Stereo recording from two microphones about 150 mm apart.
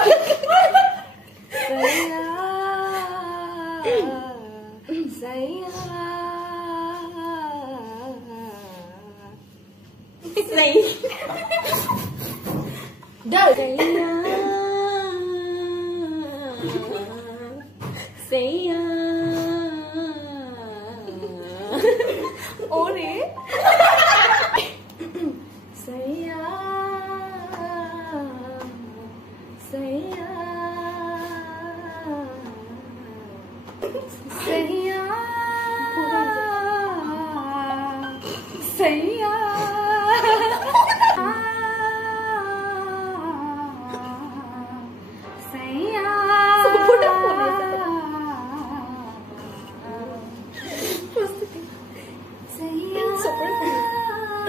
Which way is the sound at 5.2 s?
5° left (ahead or behind).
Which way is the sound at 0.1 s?
10° right (ahead or behind).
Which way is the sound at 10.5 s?
20° left (ahead or behind).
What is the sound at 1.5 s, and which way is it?
Humming, centre (ahead or behind).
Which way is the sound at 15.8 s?
20° left (ahead or behind).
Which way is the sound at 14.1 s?
15° left (ahead or behind).